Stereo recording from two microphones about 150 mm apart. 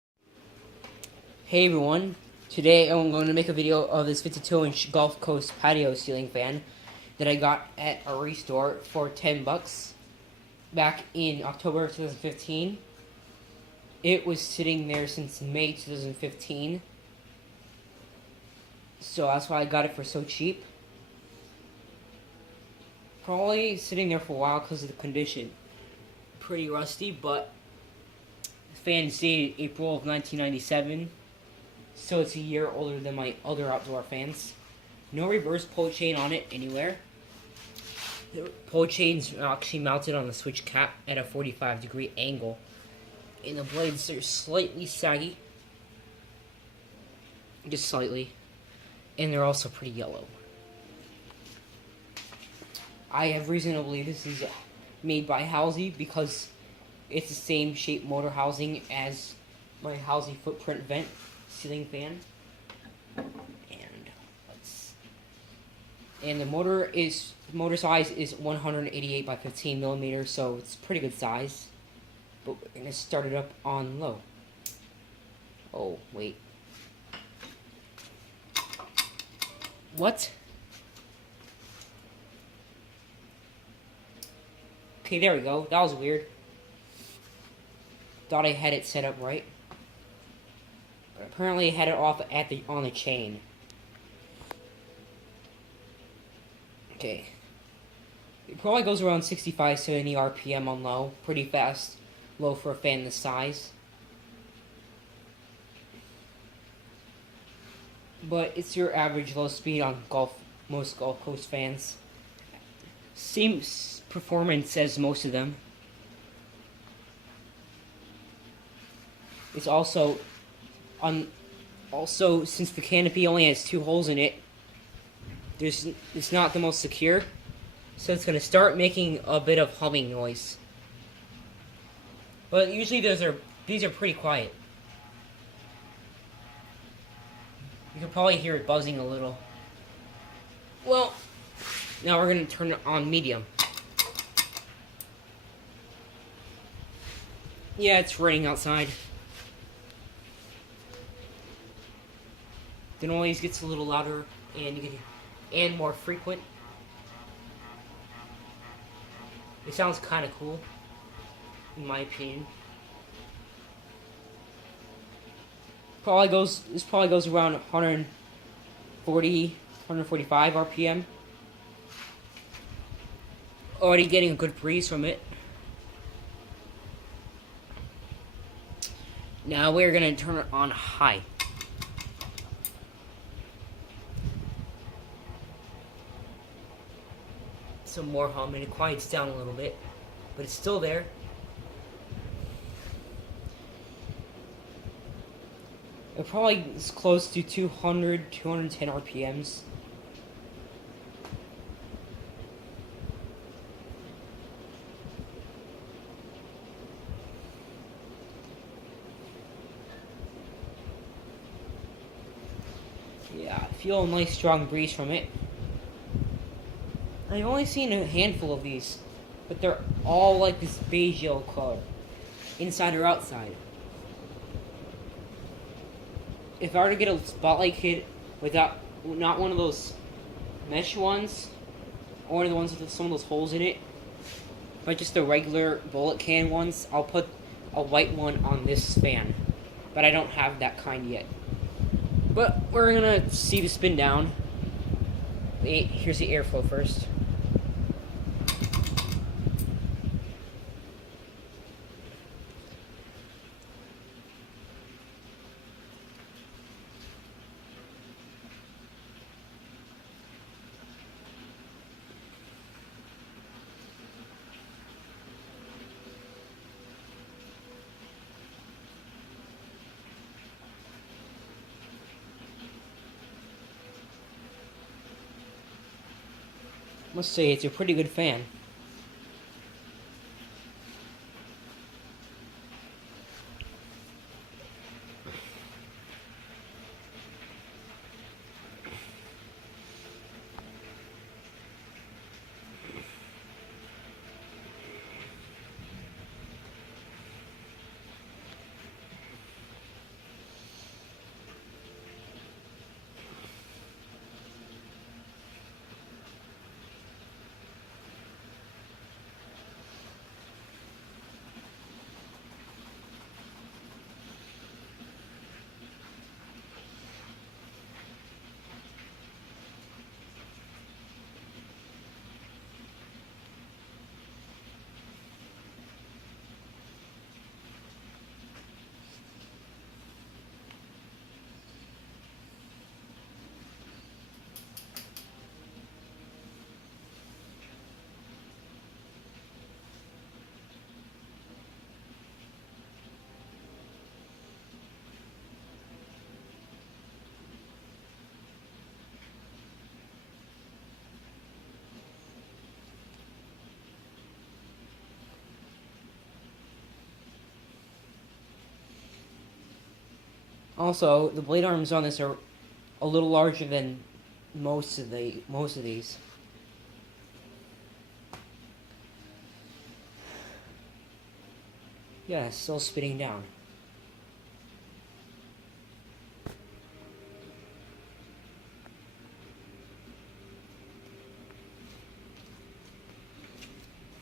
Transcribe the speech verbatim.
Hey everyone, today I'm going to make a video of this fifty-two inch Gulf Coast patio ceiling fan that I got at a ReStore for ten bucks back in October two thousand fifteen. It was sitting there since May two thousand fifteen, so that's why I got it for so cheap. Probably sitting there for a while because of the condition. Pretty rusty, but the fan is dated April of nineteen ninety-seven. So it's a year older than my other outdoor fans. No reverse pull chain on it anywhere. The pull chain's actually mounted on the switch cap at a forty-five degree angle. And the blades are slightly saggy. Just slightly. And they're also pretty yellow. I have reason to believe this is made by Halsey because it's the same shape motor housing as my Halsey footprint vent ceiling fan, and let's and the motor is motor size is one hundred eighty-eight by fifteen millimeters, so it's pretty good size. But we're gonna start it up on low. Oh wait, what? Okay, there we go. That was weird. Thought I had it set up right. Apparently, I had it off at the on the chain. Okay, it probably goes around sixty-five, seventy R P M on low. Pretty fast, low for a fan this size. But it's your average low speed on Gulf most Gulf Coast fans. Same performance as most of them. It's also On, also, since the canopy only has two holes in it, there's it's not the most secure, so it's going to start making a bit of humming noise. But usually those are these are pretty quiet. You can probably hear it buzzing a little. Well, now we're going to turn it on medium. Yeah, it's raining outside. The noise gets a little louder and you can, and more frequent. It sounds kind of cool, in my opinion. Probably goes. This probably goes around one forty, one forty-five R P M. Already getting a good breeze from it. Now we're gonna turn it on high. Some more hum, and it quiets down a little bit, but it's still there. It probably is close to two hundred, two hundred ten R P Ms. Yeah, I feel a nice strong breeze from it. I've only seen a handful of these, but they're all like this beige yellow color, inside or outside. If I were to get a spotlight kit without, not one of those mesh ones, or one of the ones with some of those holes in it, but just the regular bullet can ones, I'll put a white one on this fan. But I don't have that kind yet. But we're gonna see the spin down. Here's the airflow first. I must say, it's a pretty good fan. Also, the blade arms on this are a little larger than most of the most of these. Yeah, it's still spinning down.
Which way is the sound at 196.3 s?
30° right (ahead or behind).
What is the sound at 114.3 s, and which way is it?
Speech, 60° right (ahead or behind).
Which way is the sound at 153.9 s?
35° right (ahead or behind).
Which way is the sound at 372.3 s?
30° right (ahead or behind).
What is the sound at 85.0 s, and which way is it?
Speech, 40° right (ahead or behind).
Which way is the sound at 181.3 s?
5° left (ahead or behind).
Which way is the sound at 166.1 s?
35° right (ahead or behind).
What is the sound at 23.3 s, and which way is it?
Speech, 35° right (ahead or behind).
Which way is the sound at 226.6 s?
40° right (ahead or behind).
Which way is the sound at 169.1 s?
30° right (ahead or behind).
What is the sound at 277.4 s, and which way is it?
Speech, 45° right (ahead or behind).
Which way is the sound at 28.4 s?
50° right (ahead or behind).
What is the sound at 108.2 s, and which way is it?
Speech, 40° right (ahead or behind).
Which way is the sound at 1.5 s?
35° right (ahead or behind).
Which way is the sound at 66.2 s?
40° right (ahead or behind).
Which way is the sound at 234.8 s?
35° right (ahead or behind).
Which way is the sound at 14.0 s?
30° right (ahead or behind).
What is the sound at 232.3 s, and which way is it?
Speech, 40° right (ahead or behind).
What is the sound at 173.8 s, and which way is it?
Speech, 40° right (ahead or behind).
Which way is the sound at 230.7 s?
50° right (ahead or behind).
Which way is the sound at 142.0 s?
35° right (ahead or behind).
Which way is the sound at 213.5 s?
35° right (ahead or behind).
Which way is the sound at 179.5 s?
40° right (ahead or behind).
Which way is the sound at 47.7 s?
40° right (ahead or behind).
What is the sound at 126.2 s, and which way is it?
Speech, 40° right (ahead or behind).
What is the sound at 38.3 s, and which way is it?
Speech, 35° right (ahead or behind).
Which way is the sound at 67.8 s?
40° right (ahead or behind).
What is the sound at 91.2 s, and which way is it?
Speech, 30° right (ahead or behind).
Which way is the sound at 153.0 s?
45° right (ahead or behind).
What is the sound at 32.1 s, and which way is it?
Speech, 45° right (ahead or behind).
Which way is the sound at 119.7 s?
40° right (ahead or behind).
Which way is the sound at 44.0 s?
30° right (ahead or behind).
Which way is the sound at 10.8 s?
30° right (ahead or behind).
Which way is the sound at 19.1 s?
40° right (ahead or behind).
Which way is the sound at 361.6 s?
30° right (ahead or behind).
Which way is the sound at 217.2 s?
25° right (ahead or behind).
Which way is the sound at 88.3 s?
35° right (ahead or behind).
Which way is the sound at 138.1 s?
35° right (ahead or behind).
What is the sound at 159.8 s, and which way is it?
Speech, 30° right (ahead or behind).